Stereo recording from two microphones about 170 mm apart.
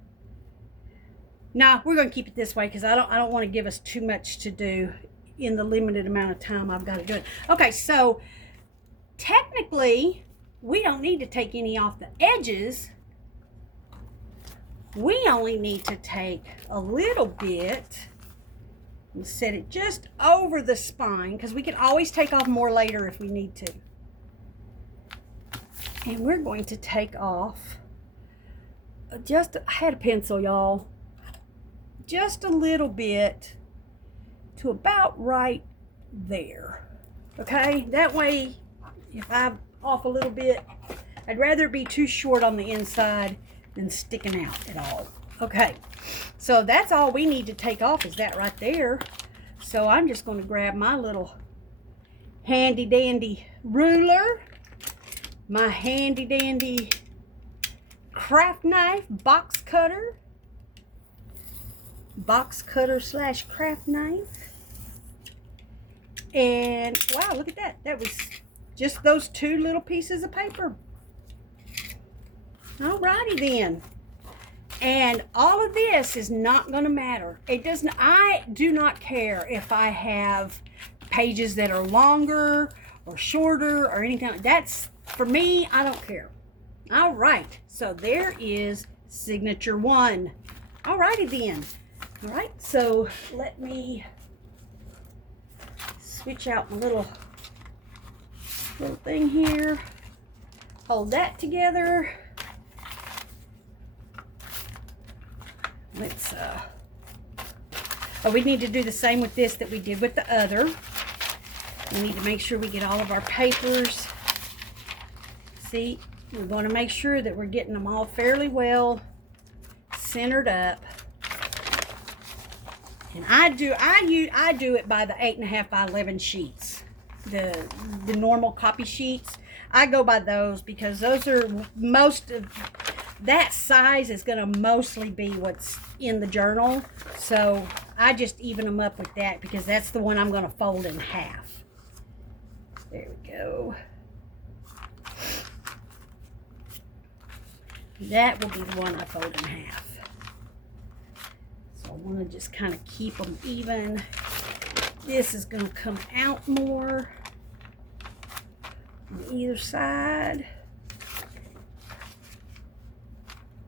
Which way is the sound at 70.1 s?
50° right (ahead or behind).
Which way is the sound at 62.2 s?
50° right (ahead or behind).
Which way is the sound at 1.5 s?
55° right (ahead or behind).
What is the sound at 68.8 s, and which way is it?
A woman's voice, 55° right (ahead or behind).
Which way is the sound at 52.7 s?
50° right (ahead or behind).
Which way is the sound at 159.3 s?
55° right (ahead or behind).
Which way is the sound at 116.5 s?
55° right (ahead or behind).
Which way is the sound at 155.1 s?
55° right (ahead or behind).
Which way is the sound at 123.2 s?
55° right (ahead or behind).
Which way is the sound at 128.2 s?
55° right (ahead or behind).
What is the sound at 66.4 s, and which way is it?
Speech, 55° right (ahead or behind).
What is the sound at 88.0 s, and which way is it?
A woman's voice, 70° right (ahead or behind).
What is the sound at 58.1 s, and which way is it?
A woman's voice, 50° right (ahead or behind).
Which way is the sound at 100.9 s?
60° right (ahead or behind).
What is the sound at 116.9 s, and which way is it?
A woman's voice, 55° right (ahead or behind).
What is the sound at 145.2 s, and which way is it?
Mechanisms, 50° right (ahead or behind).